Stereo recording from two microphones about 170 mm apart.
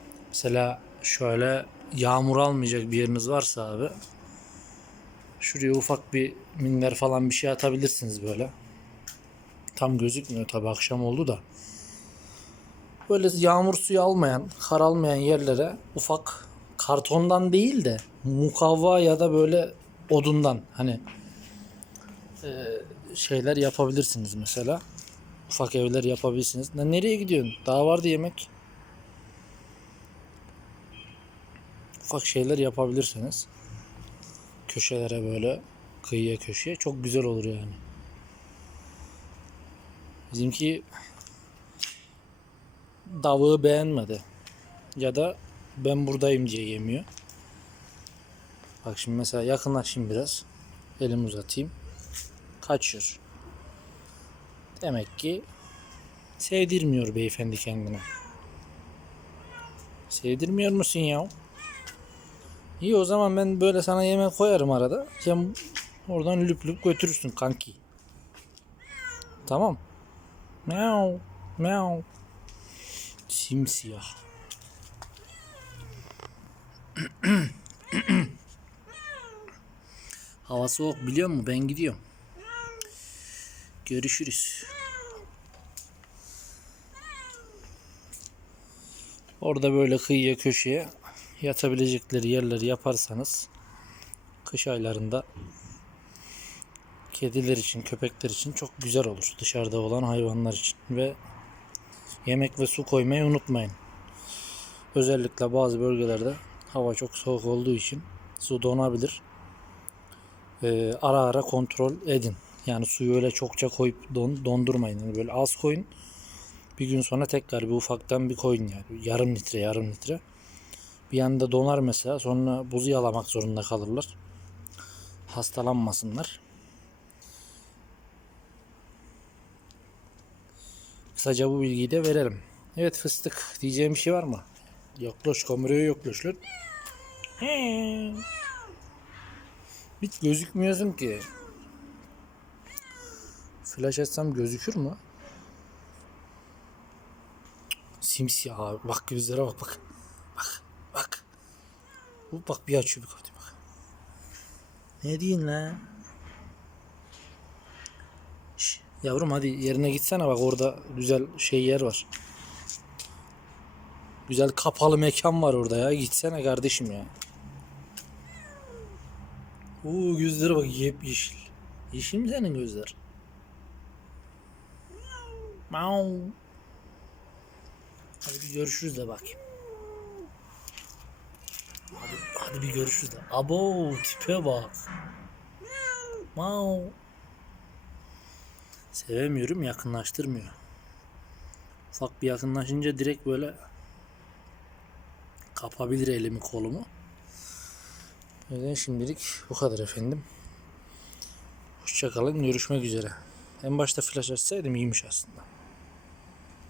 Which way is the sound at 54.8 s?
10° right (ahead or behind).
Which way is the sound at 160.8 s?
5° right (ahead or behind).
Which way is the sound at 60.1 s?
5° right (ahead or behind).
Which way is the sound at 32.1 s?
10° right (ahead or behind).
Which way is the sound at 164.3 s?
Centre (ahead or behind).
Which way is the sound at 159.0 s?
5° right (ahead or behind).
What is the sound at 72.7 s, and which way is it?
Cat, centre (ahead or behind).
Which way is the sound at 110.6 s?
10° right (ahead or behind).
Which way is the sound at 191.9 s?
5° right (ahead or behind).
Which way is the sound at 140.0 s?
Centre (ahead or behind).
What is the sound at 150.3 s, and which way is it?
Hiccup, centre (ahead or behind).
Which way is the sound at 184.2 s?
10° left (ahead or behind).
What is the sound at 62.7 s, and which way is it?
Speech, 5° right (ahead or behind).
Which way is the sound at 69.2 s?
10° right (ahead or behind).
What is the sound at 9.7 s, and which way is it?
Speech, centre (ahead or behind).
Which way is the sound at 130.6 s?
10° right (ahead or behind).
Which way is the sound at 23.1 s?
10° right (ahead or behind).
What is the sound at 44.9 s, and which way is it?
Speech, 10° right (ahead or behind).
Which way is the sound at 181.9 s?
15° right (ahead or behind).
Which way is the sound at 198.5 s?
Centre (ahead or behind).